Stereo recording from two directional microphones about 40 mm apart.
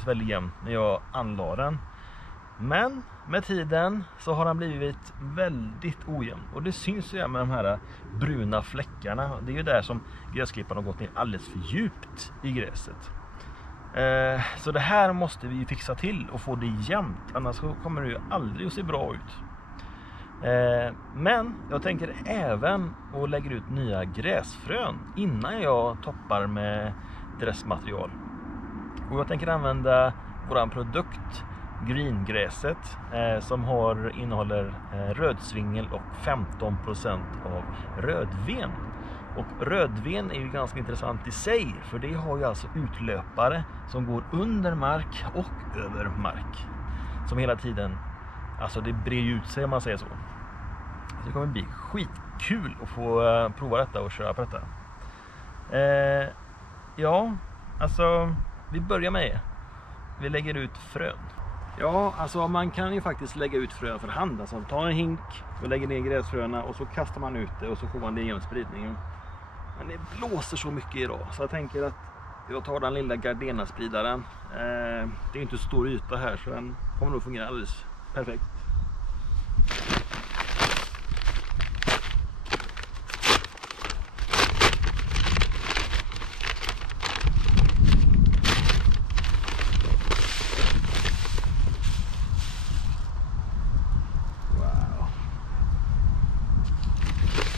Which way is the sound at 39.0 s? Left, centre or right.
Left.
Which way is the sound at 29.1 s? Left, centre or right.
Left.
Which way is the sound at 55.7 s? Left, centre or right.
Left.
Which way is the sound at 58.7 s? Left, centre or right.
Left.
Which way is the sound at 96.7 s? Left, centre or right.
Left.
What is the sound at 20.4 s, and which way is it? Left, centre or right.
Speech, left.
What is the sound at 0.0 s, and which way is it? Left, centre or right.
Speech, left.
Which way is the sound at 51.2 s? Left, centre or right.
Left.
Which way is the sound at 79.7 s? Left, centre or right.
Left.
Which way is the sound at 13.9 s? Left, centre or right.
Left.